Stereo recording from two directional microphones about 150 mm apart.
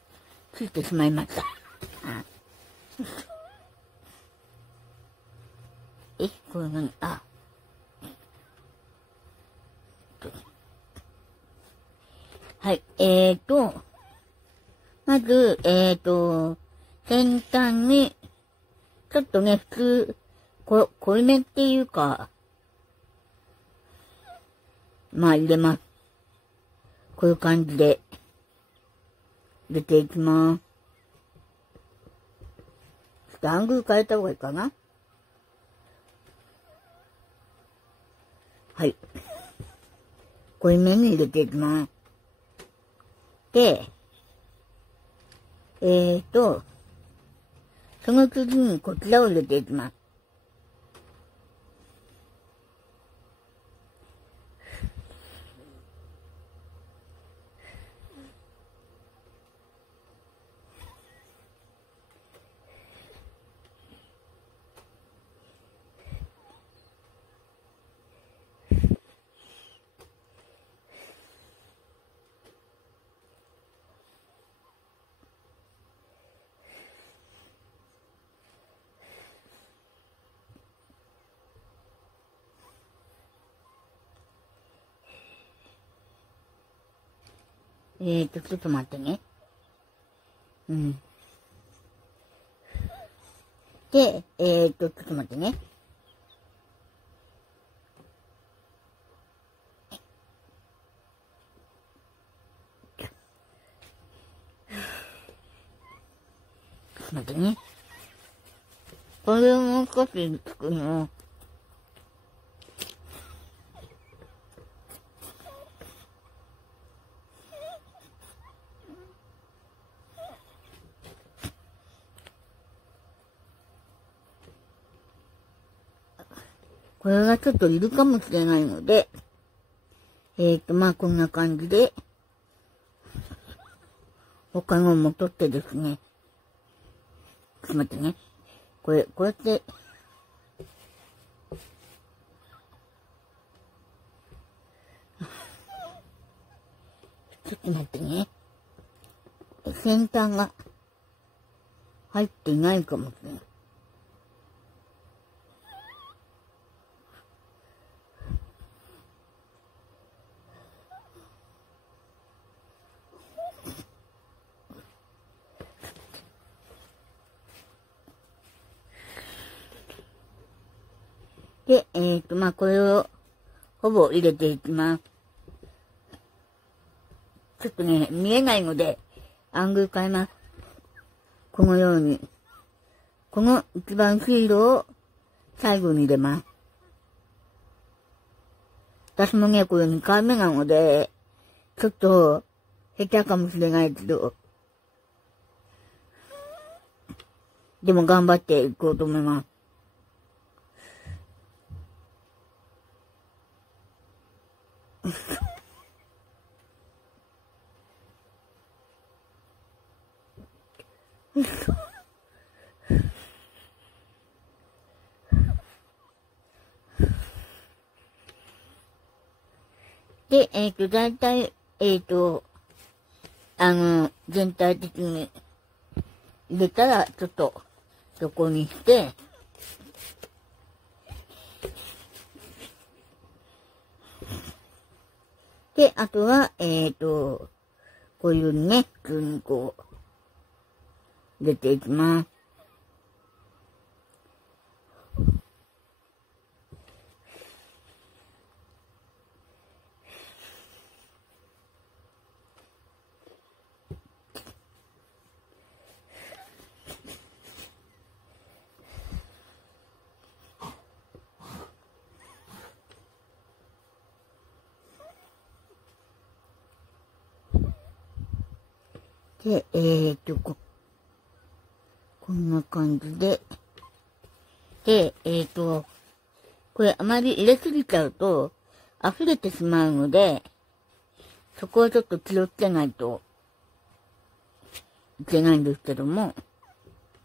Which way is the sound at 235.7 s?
15° left (ahead or behind).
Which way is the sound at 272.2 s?
20° left (ahead or behind).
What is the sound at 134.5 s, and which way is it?
Speech, 15° left (ahead or behind).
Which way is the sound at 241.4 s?
15° left (ahead or behind).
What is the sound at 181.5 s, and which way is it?
Speech, 20° left (ahead or behind).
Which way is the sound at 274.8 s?
5° left (ahead or behind).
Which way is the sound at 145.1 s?
10° left (ahead or behind).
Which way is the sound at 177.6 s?
10° left (ahead or behind).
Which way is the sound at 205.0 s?
15° left (ahead or behind).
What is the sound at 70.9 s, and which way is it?
Snort, 20° left (ahead or behind).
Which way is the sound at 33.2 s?
20° left (ahead or behind).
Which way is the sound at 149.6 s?
20° left (ahead or behind).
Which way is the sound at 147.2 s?
40° left (ahead or behind).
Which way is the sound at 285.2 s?
10° left (ahead or behind).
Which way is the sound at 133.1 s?
15° left (ahead or behind).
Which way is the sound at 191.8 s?
20° left (ahead or behind).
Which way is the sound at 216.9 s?
20° left (ahead or behind).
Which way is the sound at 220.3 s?
5° left (ahead or behind).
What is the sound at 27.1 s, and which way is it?
Speech, 10° left (ahead or behind).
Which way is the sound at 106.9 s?
5° left (ahead or behind).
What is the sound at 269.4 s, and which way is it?
Speech, 20° left (ahead or behind).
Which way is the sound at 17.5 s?
10° left (ahead or behind).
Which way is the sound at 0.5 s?
Centre (ahead or behind).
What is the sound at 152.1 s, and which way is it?
Speech, 20° left (ahead or behind).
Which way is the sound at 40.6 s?
20° left (ahead or behind).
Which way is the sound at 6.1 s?
Centre (ahead or behind).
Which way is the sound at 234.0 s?
10° left (ahead or behind).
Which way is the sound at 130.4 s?
20° left (ahead or behind).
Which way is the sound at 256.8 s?
20° left (ahead or behind).